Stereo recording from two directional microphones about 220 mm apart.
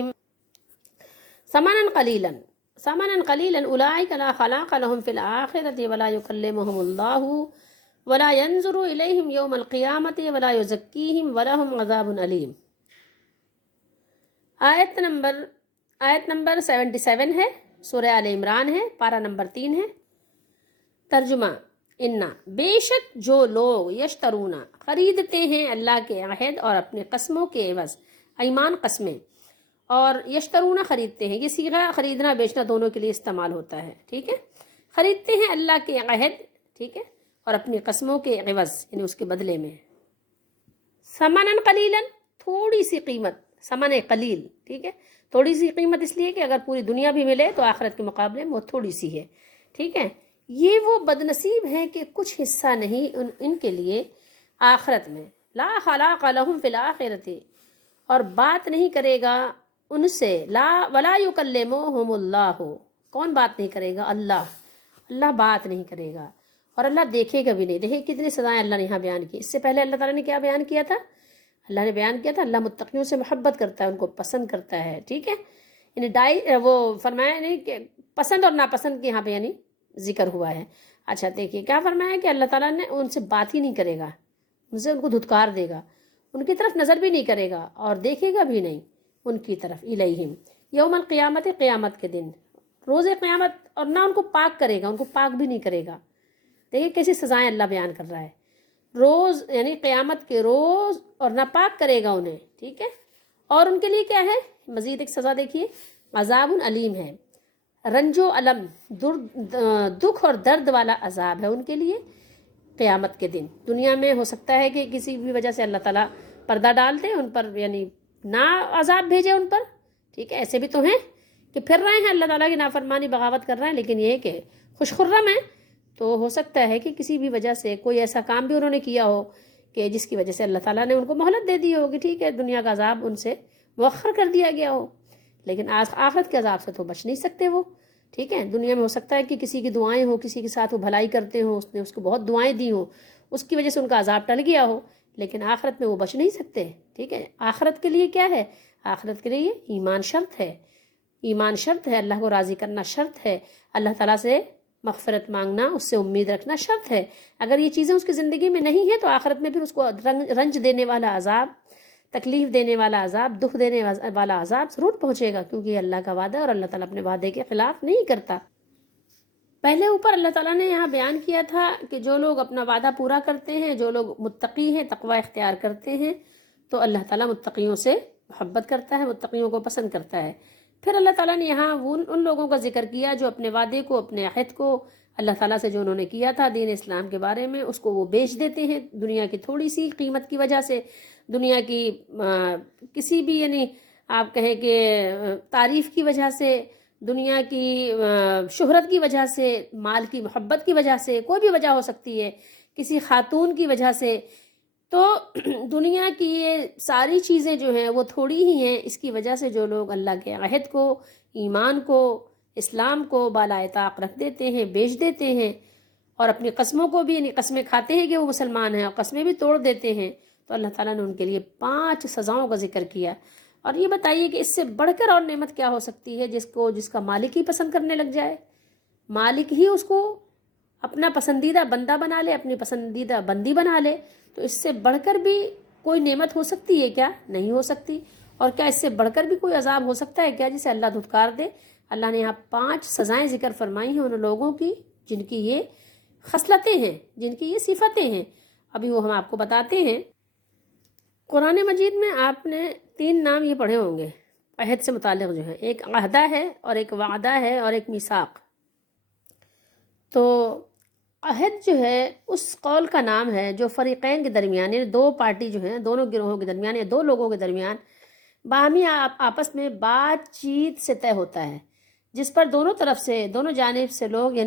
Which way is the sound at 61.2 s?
15° left (ahead or behind).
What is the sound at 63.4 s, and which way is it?
A woman's voice, 15° left (ahead or behind).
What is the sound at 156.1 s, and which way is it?
A woman's voice, 15° left (ahead or behind).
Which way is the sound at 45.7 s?
10° left (ahead or behind).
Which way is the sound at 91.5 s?
20° left (ahead or behind).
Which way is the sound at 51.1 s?
20° left (ahead or behind).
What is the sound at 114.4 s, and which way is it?
A woman's voice, 15° left (ahead or behind).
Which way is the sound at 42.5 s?
10° left (ahead or behind).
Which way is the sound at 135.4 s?
15° left (ahead or behind).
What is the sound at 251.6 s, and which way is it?
A woman's voice, 15° left (ahead or behind).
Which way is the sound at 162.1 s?
15° left (ahead or behind).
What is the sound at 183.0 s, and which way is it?
A woman's voice, 15° left (ahead or behind).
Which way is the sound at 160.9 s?
55° left (ahead or behind).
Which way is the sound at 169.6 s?
20° left (ahead or behind).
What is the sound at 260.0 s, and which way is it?
A woman's voice, 15° left (ahead or behind).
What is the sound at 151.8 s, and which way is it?
A woman's voice, 15° left (ahead or behind).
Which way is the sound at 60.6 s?
55° left (ahead or behind).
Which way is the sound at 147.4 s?
55° left (ahead or behind).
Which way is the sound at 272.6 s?
10° left (ahead or behind).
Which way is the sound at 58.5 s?
15° left (ahead or behind).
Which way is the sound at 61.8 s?
35° left (ahead or behind).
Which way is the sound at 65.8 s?
15° left (ahead or behind).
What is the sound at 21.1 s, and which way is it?
A woman's voice, 15° left (ahead or behind).